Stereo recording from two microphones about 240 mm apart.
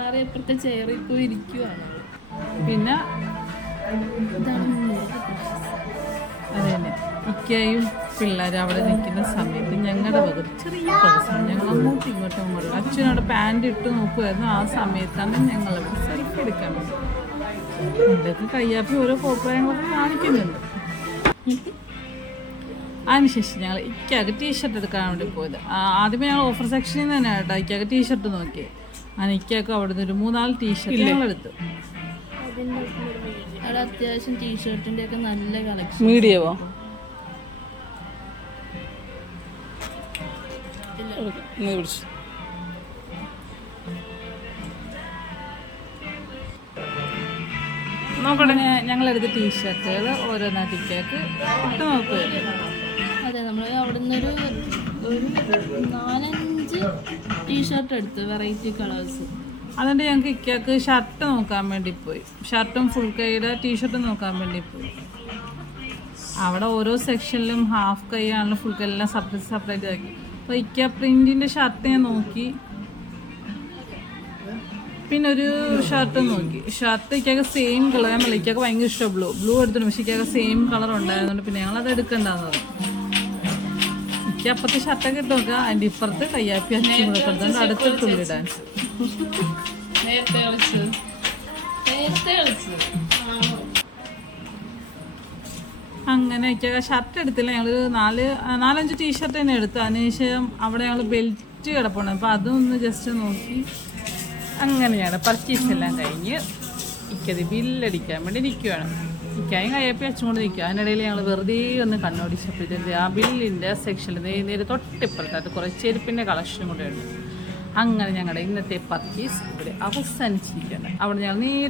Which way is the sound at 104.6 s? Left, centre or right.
Centre.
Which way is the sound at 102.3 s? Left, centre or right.
Centre.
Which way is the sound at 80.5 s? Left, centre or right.
Centre.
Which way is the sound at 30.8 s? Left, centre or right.
Centre.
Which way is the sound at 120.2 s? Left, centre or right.
Centre.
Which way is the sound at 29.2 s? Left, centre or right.
Centre.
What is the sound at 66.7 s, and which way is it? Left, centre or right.
A woman's voice, centre.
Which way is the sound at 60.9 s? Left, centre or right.
Centre.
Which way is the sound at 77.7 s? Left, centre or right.
Centre.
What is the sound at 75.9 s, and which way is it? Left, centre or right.
A woman's voice, centre.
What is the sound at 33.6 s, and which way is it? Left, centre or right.
Speech, left.